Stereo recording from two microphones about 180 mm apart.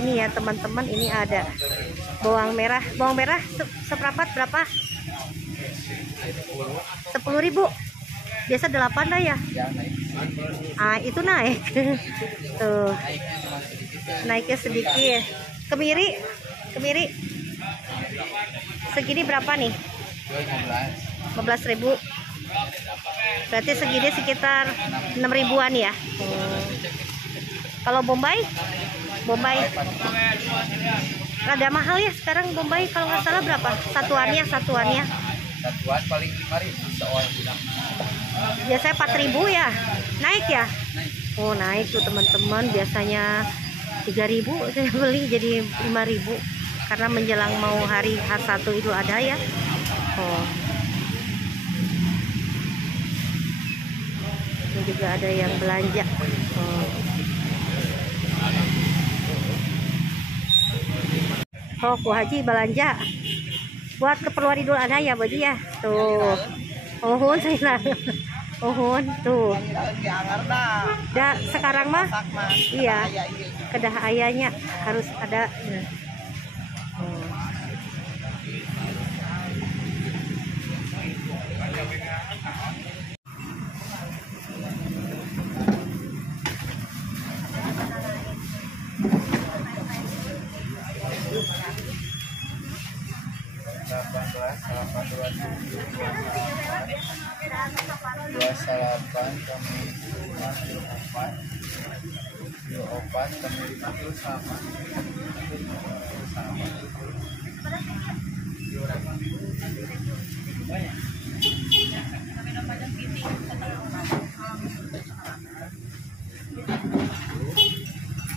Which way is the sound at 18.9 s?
5° left (ahead or behind).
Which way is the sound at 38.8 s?
5° right (ahead or behind).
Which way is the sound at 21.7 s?
Centre (ahead or behind).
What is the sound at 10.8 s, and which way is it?
Speech, 5° left (ahead or behind).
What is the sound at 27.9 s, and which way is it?
Speech, centre (ahead or behind).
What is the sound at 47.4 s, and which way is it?
Speech, 5° right (ahead or behind).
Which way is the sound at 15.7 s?
Centre (ahead or behind).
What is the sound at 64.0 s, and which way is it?
Speech, 10° right (ahead or behind).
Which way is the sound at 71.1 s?
10° right (ahead or behind).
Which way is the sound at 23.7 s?
Centre (ahead or behind).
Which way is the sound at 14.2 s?
Centre (ahead or behind).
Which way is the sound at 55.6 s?
15° right (ahead or behind).